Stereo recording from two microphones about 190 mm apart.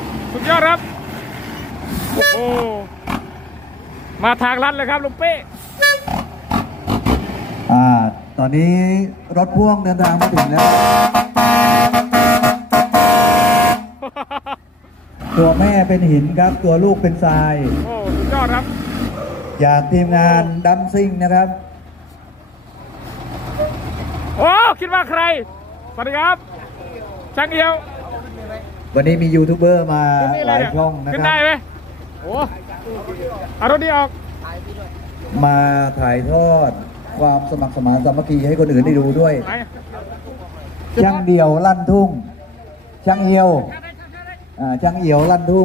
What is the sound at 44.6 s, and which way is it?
Speech, 30° left (ahead or behind).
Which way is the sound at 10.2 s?
Centre (ahead or behind).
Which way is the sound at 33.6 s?
20° left (ahead or behind).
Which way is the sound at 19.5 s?
45° left (ahead or behind).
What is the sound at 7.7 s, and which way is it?
Speech, 40° left (ahead or behind).